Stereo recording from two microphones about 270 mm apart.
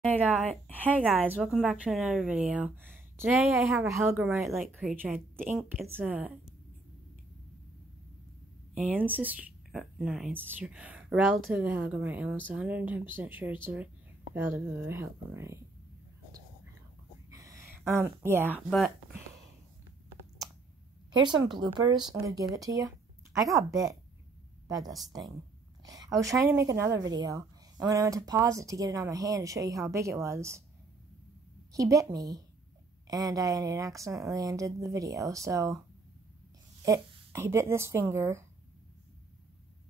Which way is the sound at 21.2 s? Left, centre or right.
Centre.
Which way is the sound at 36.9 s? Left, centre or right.
Centre.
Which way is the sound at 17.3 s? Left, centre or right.
Centre.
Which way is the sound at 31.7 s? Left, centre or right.
Centre.